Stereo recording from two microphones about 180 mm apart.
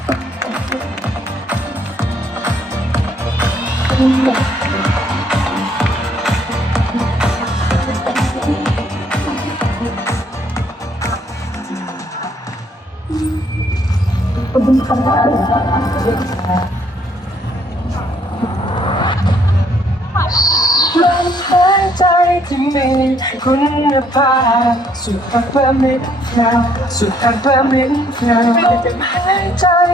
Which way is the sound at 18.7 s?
25° left (ahead or behind).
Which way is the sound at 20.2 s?
20° left (ahead or behind).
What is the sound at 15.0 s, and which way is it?
Clip-clop, 20° left (ahead or behind).